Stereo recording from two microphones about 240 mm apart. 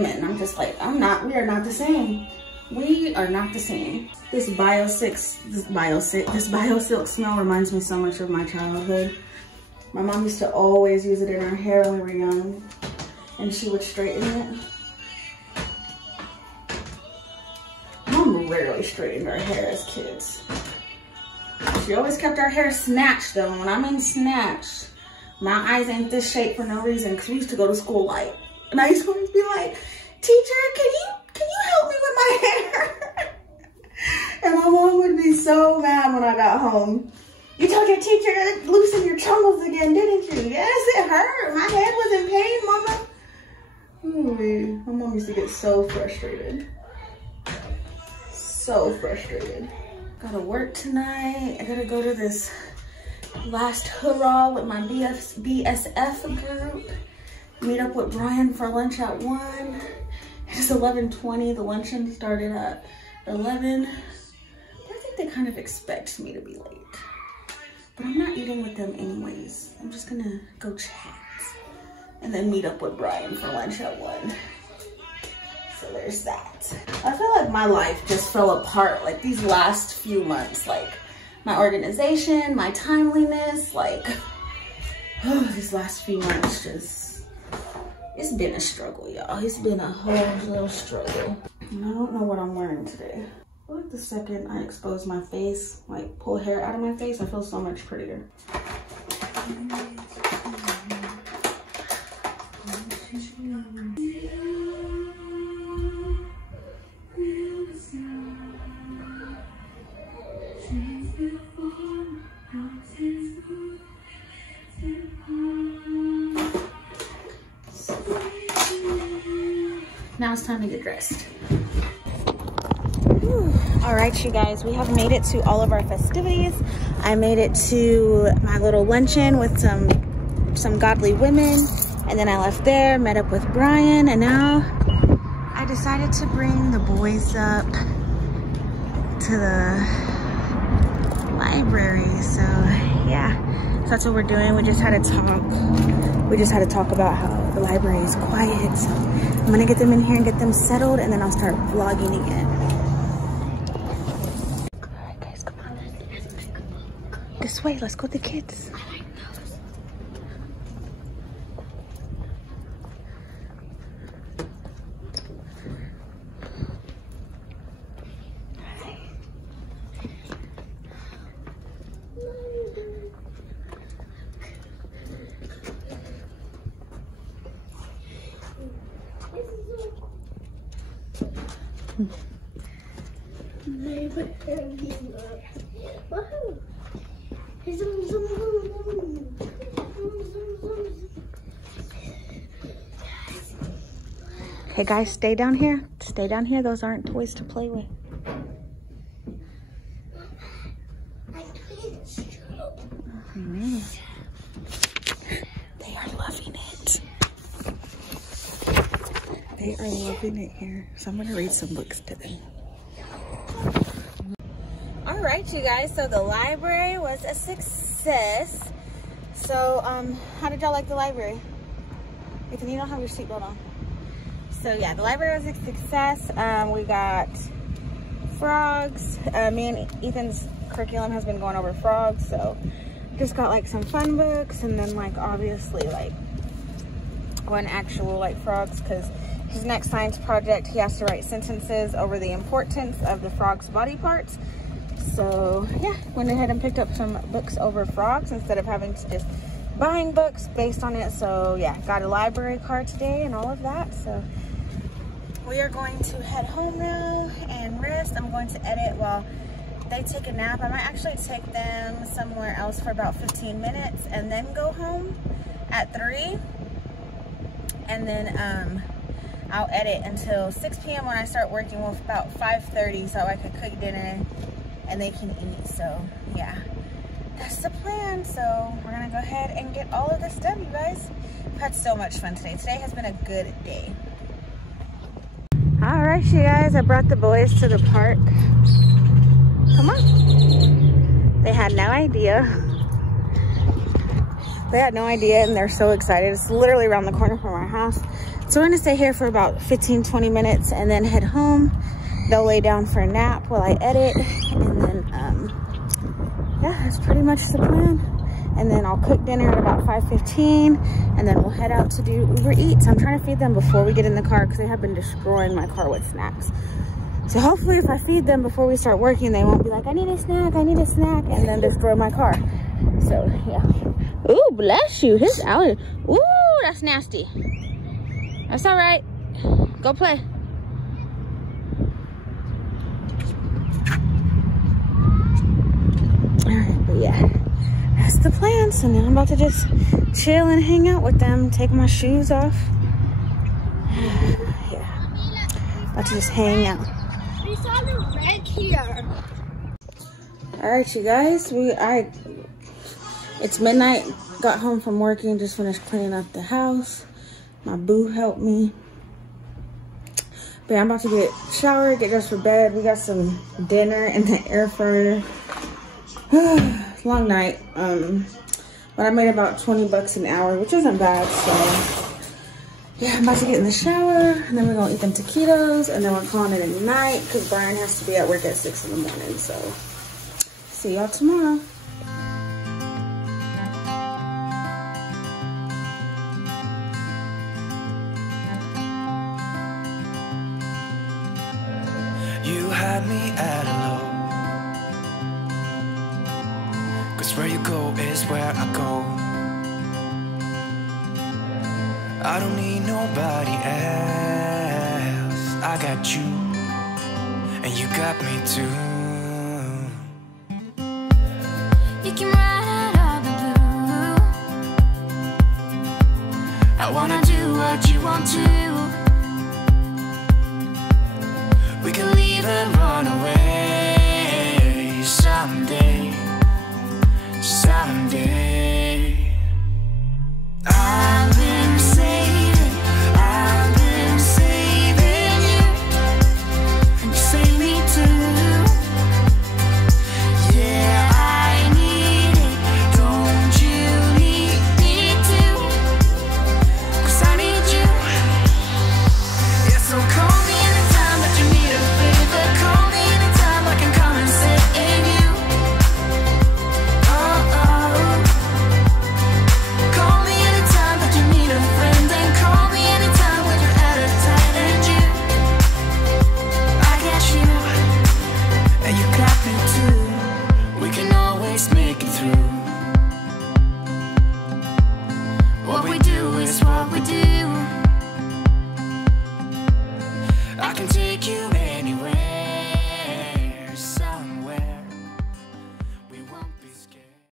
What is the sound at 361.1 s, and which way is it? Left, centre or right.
Speech, right.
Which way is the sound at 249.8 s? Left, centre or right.
Centre.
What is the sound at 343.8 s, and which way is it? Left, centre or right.
Gasp, centre.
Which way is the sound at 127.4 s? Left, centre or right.
Centre.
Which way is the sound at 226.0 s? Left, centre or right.
Centre.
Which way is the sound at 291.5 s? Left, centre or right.
Centre.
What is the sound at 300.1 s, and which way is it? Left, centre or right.
Speech, centre.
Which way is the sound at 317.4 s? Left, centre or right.
Centre.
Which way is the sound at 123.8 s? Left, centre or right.
Centre.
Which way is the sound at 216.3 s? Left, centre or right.
Centre.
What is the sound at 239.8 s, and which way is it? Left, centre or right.
Speech, centre.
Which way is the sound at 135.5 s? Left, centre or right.
Centre.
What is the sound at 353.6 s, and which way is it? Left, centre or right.
Speech, right.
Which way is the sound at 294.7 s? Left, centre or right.
Centre.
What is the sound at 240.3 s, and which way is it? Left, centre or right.
Speech, centre.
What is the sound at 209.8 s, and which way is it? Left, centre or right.
Speech, centre.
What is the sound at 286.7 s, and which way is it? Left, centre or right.
A woman's voice, centre.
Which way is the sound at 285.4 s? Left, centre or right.
Centre.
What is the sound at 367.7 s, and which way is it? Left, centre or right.
Speech, right.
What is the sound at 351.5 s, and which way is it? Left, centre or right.
Speech, right.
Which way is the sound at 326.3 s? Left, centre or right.
Centre.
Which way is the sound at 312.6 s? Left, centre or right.
Centre.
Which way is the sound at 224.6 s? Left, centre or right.
Right.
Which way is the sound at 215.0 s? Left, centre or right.
Centre.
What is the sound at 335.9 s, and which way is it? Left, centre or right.
Vehicle, right.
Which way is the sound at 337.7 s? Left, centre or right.
Centre.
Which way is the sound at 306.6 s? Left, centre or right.
Centre.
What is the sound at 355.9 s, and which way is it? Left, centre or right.
Speech, centre.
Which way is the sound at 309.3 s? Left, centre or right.
Centre.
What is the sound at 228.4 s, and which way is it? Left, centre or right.
Speech, centre.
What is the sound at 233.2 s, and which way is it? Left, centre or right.
Speech, centre.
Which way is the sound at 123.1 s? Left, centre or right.
Centre.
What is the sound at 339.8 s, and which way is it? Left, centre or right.
Female singing, centre.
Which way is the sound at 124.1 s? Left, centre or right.
Centre.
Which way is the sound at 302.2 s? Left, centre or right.
Centre.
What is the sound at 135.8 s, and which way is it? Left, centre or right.
Speech, centre.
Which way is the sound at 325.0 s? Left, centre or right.
Centre.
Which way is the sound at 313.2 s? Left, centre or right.
Centre.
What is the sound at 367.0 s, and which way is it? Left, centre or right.
Speech, centre.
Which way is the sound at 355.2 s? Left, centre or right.
Centre.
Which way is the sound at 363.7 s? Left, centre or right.
Centre.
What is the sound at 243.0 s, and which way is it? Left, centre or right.
Speech, centre.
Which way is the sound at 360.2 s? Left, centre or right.
Right.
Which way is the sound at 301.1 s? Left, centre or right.
Centre.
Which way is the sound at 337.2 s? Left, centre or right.
Centre.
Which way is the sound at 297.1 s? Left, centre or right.
Centre.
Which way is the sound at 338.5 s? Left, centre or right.
Centre.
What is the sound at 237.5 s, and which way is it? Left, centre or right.
Speech, centre.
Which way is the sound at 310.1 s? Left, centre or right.
Centre.